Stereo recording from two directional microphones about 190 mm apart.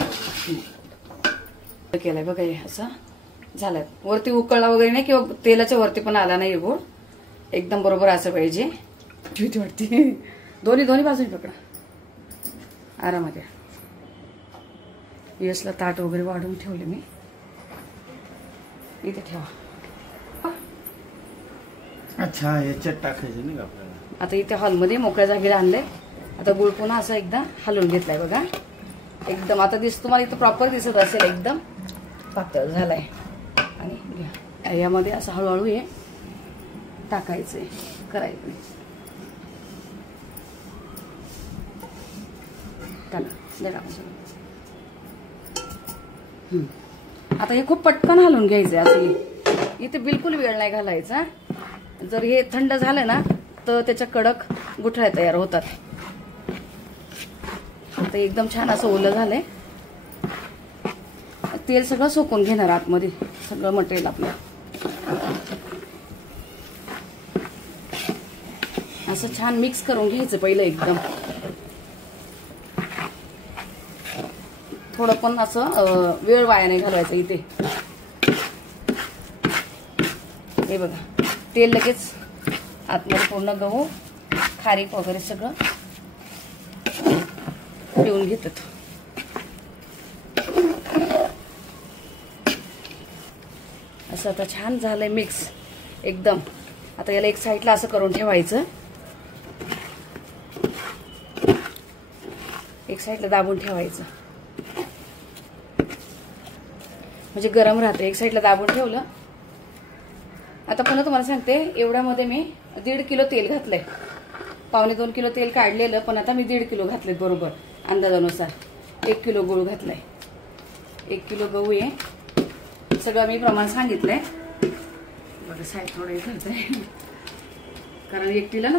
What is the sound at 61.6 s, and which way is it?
Speech, 25° left (ahead or behind).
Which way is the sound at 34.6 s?
20° left (ahead or behind).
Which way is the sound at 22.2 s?
5° right (ahead or behind).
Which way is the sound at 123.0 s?
25° left (ahead or behind).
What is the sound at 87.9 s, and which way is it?
Speech, 5° left (ahead or behind).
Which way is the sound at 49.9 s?
15° left (ahead or behind).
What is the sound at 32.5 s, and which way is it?
Speech, 15° left (ahead or behind).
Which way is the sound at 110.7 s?
15° left (ahead or behind).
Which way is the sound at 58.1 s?
20° left (ahead or behind).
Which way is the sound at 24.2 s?
15° left (ahead or behind).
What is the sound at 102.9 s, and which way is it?
A woman's voice, 15° left (ahead or behind).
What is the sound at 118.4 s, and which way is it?
A woman's voice, 25° left (ahead or behind).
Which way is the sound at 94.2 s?
10° left (ahead or behind).